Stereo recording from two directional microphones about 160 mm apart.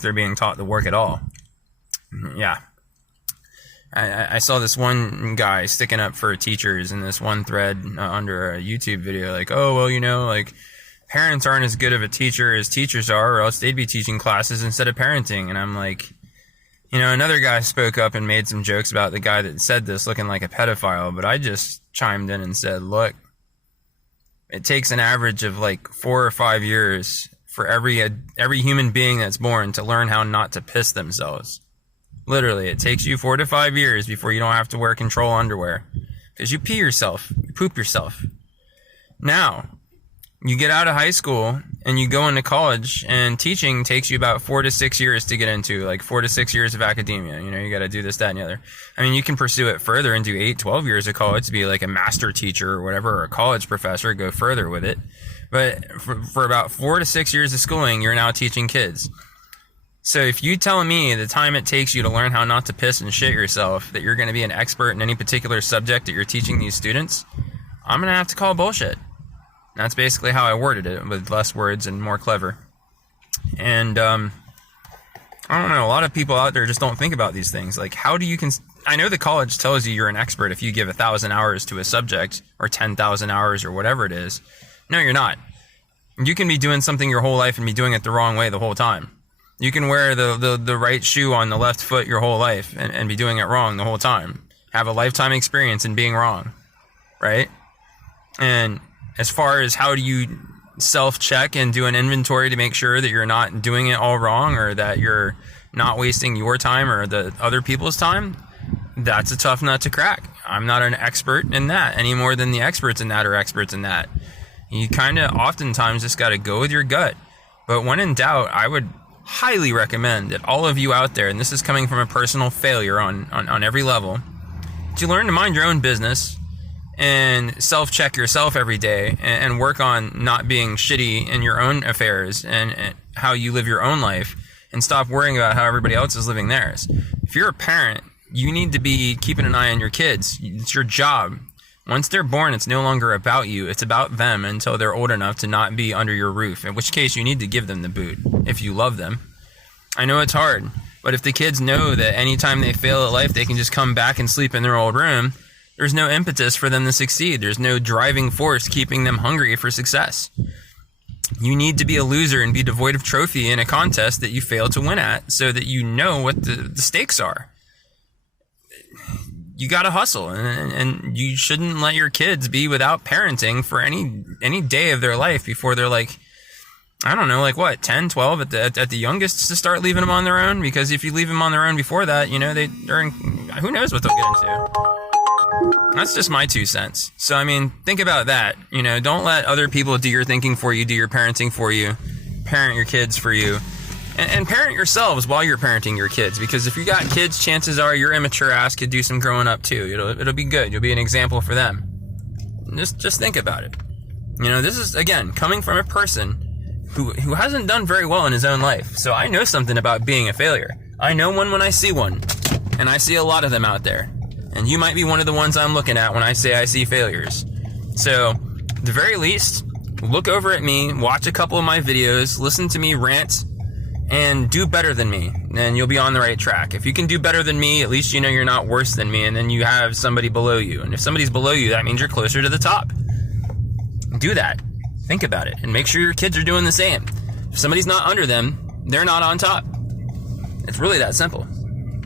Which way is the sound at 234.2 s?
5° left (ahead or behind).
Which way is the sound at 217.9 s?
5° left (ahead or behind).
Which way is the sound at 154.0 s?
5° left (ahead or behind).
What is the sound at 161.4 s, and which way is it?
Speech, centre (ahead or behind).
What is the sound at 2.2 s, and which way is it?
Speech, 15° left (ahead or behind).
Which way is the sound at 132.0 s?
Centre (ahead or behind).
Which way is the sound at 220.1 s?
10° left (ahead or behind).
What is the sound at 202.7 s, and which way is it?
Speech, 15° left (ahead or behind).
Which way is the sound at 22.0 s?
10° left (ahead or behind).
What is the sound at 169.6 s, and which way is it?
Speech, centre (ahead or behind).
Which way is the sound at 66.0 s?
5° left (ahead or behind).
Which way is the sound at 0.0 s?
10° left (ahead or behind).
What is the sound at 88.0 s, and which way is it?
Speech, centre (ahead or behind).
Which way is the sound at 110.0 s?
5° left (ahead or behind).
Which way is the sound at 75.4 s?
15° left (ahead or behind).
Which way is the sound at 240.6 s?
20° left (ahead or behind).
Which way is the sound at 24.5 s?
10° left (ahead or behind).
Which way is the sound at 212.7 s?
30° left (ahead or behind).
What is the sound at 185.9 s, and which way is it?
Speech, centre (ahead or behind).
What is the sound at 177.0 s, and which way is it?
Speech, centre (ahead or behind).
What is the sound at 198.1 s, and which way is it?
Speech, 5° left (ahead or behind).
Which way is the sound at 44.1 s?
10° left (ahead or behind).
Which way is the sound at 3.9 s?
20° left (ahead or behind).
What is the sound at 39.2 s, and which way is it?
Speech, 10° left (ahead or behind).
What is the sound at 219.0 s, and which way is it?
Speech, 10° left (ahead or behind).